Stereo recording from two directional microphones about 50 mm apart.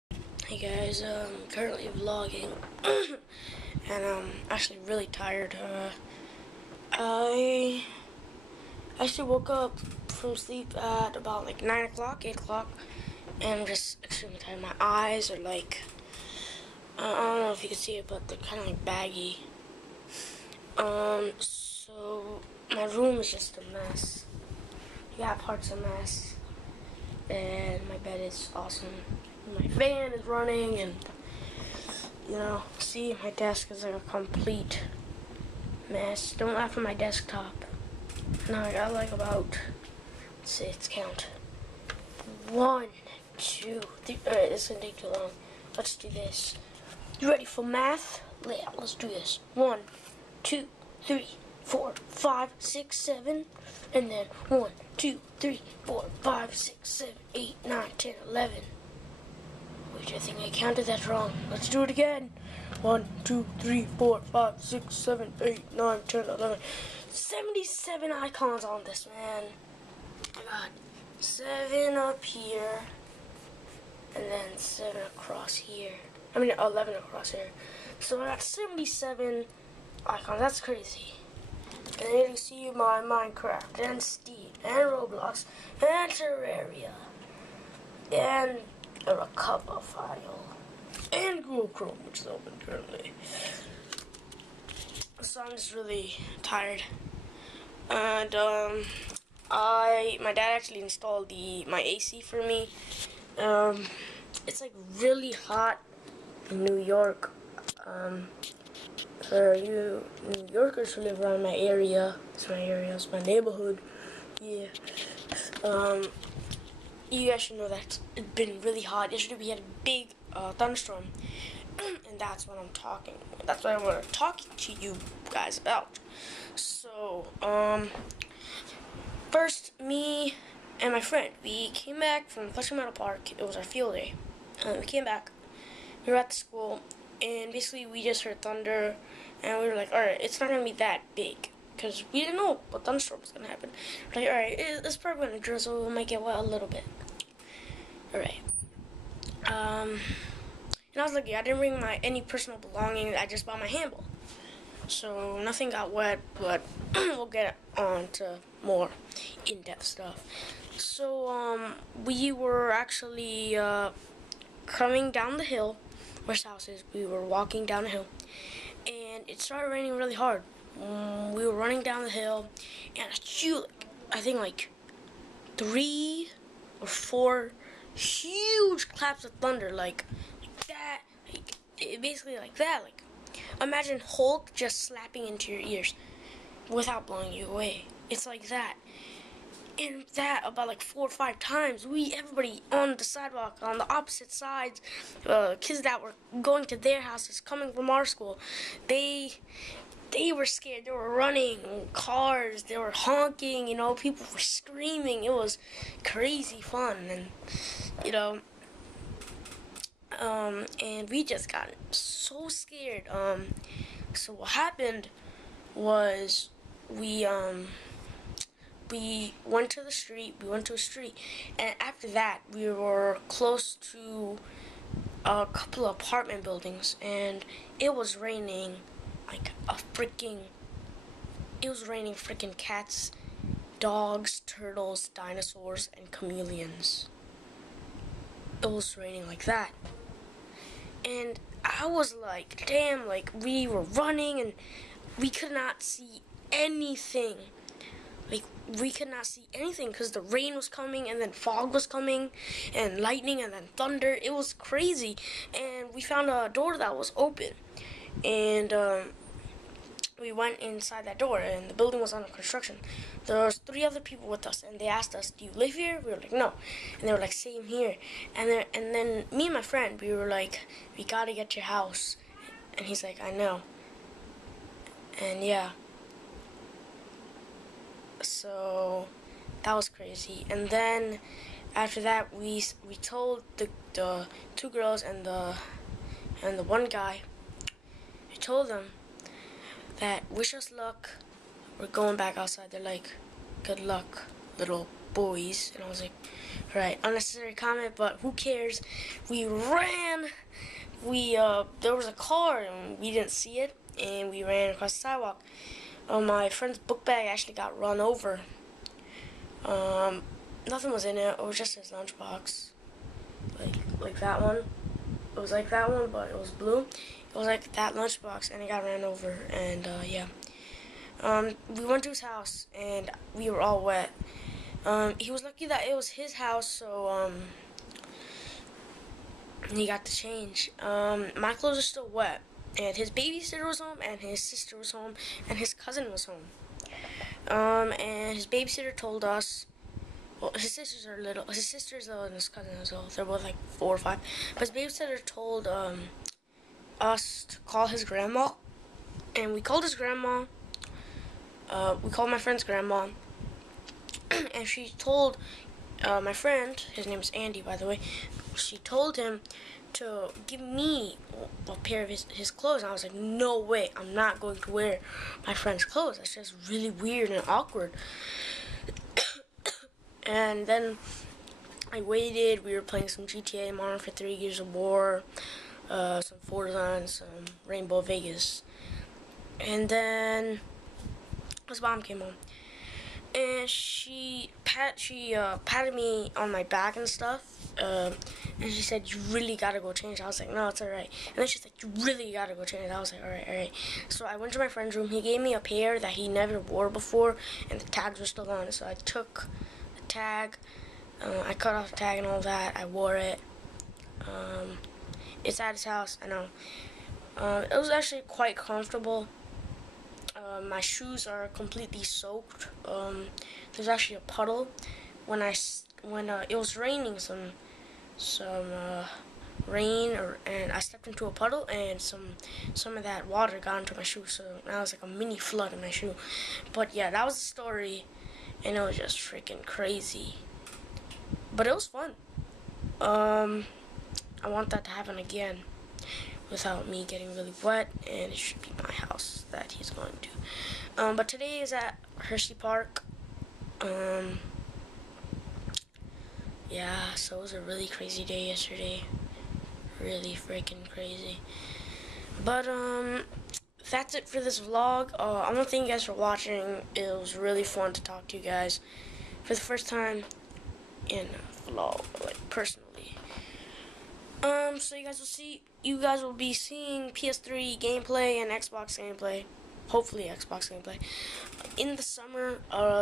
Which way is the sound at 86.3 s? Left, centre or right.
Centre.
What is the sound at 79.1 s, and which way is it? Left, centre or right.
A woman's voice, centre.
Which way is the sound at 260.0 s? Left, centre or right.
Centre.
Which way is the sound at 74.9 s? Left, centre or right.
Centre.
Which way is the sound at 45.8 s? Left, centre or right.
Centre.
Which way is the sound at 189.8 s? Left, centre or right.
Centre.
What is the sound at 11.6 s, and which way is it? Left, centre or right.
Speech, centre.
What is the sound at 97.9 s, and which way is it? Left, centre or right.
Speech, centre.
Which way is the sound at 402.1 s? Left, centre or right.
Centre.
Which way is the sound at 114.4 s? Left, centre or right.
Right.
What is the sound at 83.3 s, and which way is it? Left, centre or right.
Speech, centre.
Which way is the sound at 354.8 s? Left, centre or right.
Centre.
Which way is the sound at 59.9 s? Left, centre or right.
Centre.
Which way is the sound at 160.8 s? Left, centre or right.
Centre.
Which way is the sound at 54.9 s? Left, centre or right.
Centre.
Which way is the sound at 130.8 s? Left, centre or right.
Centre.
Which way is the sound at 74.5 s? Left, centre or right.
Left.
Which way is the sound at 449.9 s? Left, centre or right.
Centre.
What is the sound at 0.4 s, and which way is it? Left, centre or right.
Speech, centre.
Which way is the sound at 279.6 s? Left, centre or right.
Centre.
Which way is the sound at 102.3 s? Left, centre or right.
Right.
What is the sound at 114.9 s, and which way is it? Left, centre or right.
Whispering, right.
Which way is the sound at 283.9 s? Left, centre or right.
Centre.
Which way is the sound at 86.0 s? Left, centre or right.
Right.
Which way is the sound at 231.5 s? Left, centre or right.
Centre.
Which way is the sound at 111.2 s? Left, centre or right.
Centre.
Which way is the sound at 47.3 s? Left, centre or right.
Centre.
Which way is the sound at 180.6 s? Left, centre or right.
Centre.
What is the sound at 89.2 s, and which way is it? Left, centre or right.
Speech, right.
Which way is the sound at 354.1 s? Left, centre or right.
Centre.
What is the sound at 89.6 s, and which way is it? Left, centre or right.
A child's voice, centre.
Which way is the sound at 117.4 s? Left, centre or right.
Centre.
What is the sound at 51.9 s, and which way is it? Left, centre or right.
A woman's voice, centre.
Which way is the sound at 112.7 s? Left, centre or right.
Centre.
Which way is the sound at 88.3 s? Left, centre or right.
Right.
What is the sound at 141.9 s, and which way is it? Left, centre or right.
Speech, centre.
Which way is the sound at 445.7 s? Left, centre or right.
Centre.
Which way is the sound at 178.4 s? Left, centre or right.
Centre.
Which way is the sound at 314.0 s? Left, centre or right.
Centre.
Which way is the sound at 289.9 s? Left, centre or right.
Centre.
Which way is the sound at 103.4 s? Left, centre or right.
Centre.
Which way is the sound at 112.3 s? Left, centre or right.
Right.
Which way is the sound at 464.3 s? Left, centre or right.
Centre.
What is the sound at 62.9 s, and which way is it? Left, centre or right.
A woman's voice, centre.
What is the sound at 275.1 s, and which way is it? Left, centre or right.
A woman's voice, centre.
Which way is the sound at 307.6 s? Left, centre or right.
Centre.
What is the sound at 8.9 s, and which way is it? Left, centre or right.
Speech, centre.